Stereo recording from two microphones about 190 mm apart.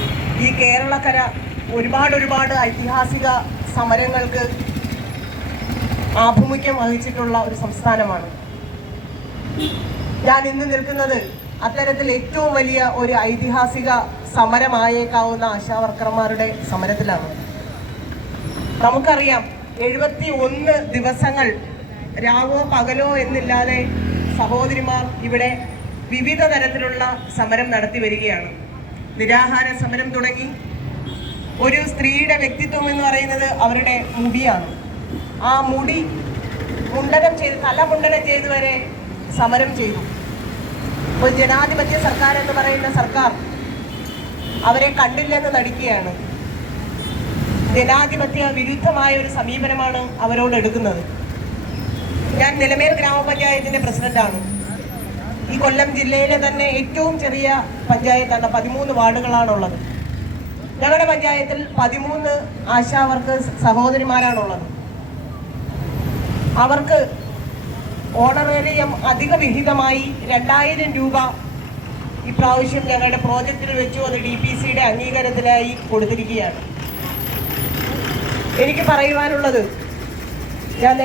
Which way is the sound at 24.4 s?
40° left (ahead or behind).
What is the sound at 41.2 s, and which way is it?
A woman's voice, 25° left (ahead or behind).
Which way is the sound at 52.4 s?
50° left (ahead or behind).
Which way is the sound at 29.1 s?
75° left (ahead or behind).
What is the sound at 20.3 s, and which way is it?
A woman's voice, 40° left (ahead or behind).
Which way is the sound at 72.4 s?
30° left (ahead or behind).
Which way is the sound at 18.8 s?
30° left (ahead or behind).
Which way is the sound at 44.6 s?
25° left (ahead or behind).